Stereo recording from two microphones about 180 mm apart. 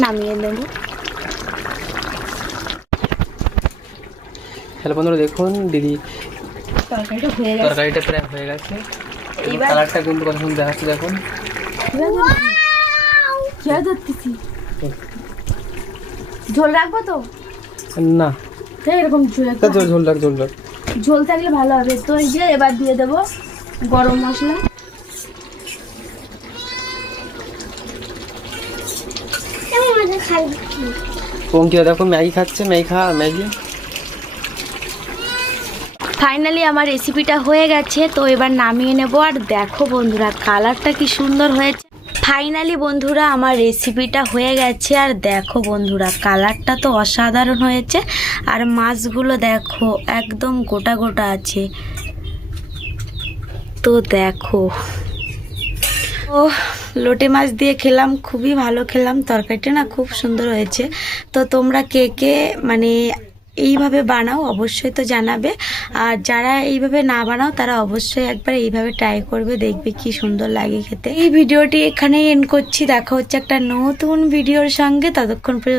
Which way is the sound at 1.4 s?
15° left (ahead or behind).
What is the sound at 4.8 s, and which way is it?
Speech, 5° left (ahead or behind).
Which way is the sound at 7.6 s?
5° left (ahead or behind).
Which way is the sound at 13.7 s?
10° right (ahead or behind).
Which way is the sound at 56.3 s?
Centre (ahead or behind).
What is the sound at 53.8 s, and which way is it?
A woman's voice, centre (ahead or behind).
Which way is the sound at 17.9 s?
30° left (ahead or behind).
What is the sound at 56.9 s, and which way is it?
A woman's voice, centre (ahead or behind).